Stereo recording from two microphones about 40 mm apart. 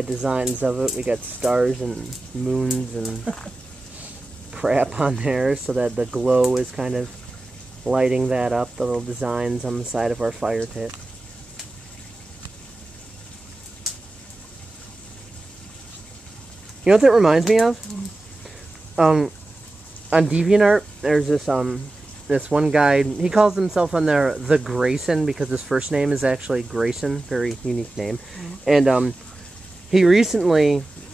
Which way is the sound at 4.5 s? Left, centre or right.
Centre.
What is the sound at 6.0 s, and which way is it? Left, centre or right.
Speech, right.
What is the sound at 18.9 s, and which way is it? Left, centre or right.
Speech, centre.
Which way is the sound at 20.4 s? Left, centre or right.
Centre.